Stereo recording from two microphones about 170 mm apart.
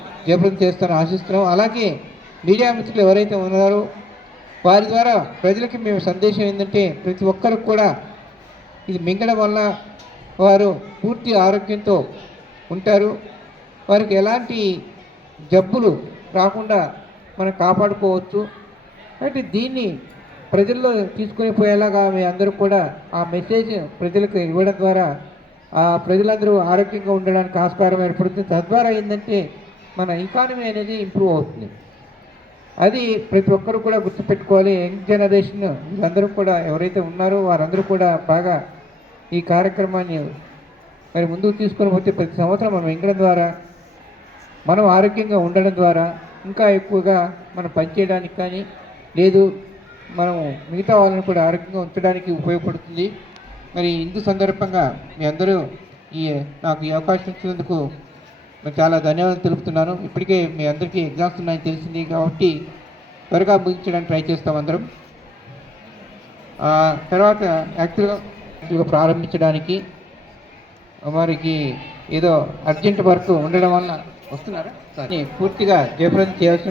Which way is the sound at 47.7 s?
60° right (ahead or behind).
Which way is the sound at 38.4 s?
30° right (ahead or behind).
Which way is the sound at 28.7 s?
65° right (ahead or behind).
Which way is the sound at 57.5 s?
35° right (ahead or behind).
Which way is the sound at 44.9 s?
60° right (ahead or behind).